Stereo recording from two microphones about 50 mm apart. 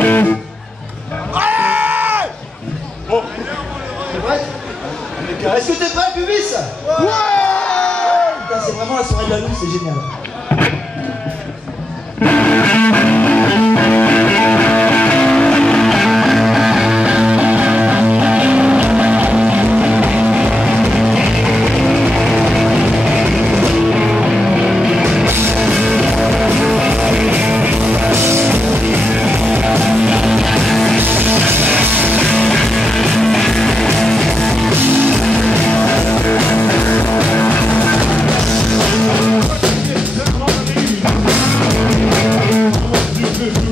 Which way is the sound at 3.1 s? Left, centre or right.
Centre.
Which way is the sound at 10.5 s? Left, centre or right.
Left.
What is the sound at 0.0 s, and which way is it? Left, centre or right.
Music, left.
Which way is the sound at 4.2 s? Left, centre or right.
Centre.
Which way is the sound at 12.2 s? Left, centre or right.
Left.